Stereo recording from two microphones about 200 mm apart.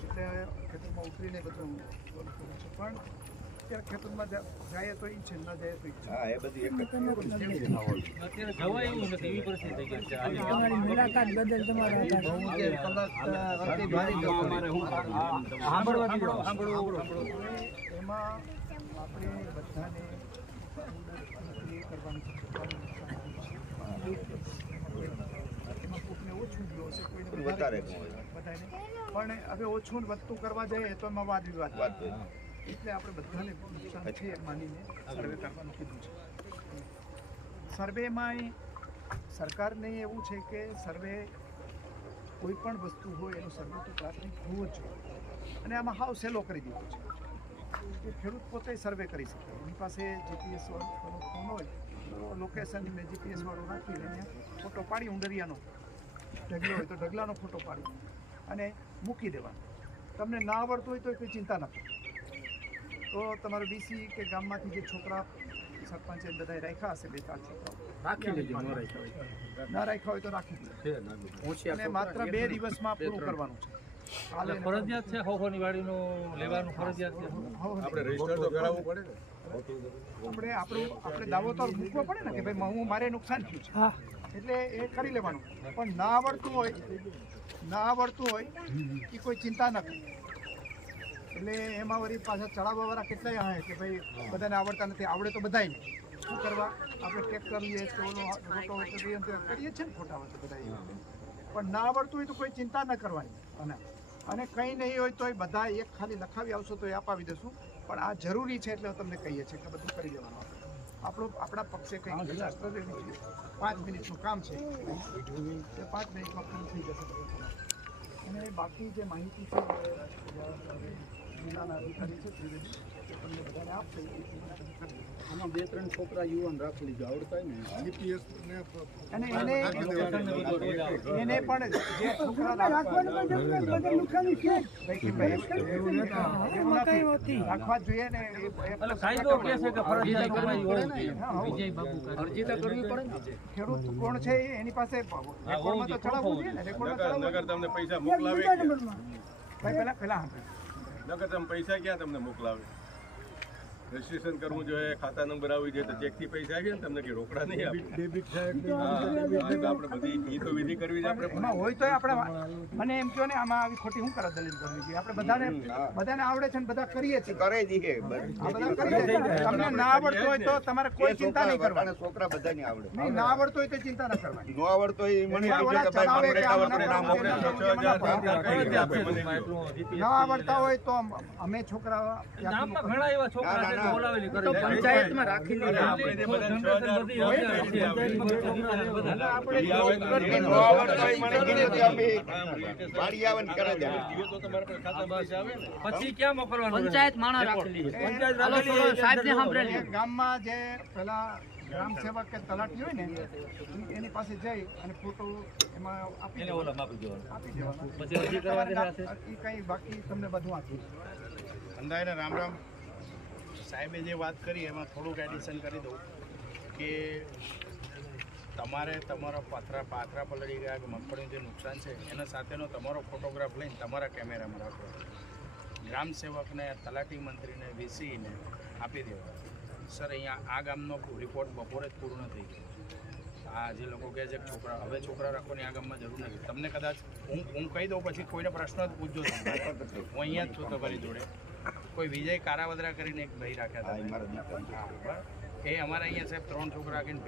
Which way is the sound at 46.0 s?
20° left (ahead or behind).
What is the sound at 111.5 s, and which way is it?
Speech, 5° left (ahead or behind).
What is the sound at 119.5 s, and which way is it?
Speech, 20° right (ahead or behind).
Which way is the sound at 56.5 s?
5° right (ahead or behind).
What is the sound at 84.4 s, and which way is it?
A man's voice, centre (ahead or behind).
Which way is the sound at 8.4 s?
5° left (ahead or behind).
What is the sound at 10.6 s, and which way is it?
Speech, 45° left (ahead or behind).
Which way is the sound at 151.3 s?
Centre (ahead or behind).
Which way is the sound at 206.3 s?
5° right (ahead or behind).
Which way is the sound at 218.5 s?
Centre (ahead or behind).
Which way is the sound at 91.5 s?
5° left (ahead or behind).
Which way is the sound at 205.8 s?
10° left (ahead or behind).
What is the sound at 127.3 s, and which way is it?
A man's voice, 5° left (ahead or behind).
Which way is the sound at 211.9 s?
Centre (ahead or behind).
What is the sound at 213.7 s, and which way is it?
Speech, centre (ahead or behind).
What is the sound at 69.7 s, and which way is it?
A man's voice, centre (ahead or behind).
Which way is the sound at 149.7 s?
5° left (ahead or behind).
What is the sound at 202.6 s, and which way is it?
Speech, 5° left (ahead or behind).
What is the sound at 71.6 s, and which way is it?
A man's voice, centre (ahead or behind).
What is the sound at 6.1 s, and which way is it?
Speech, 10° left (ahead or behind).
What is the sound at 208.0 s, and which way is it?
Speech, centre (ahead or behind).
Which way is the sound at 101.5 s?
10° left (ahead or behind).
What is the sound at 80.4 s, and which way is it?
Speech, 10° right (ahead or behind).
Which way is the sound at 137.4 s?
10° left (ahead or behind).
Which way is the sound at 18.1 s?
5° left (ahead or behind).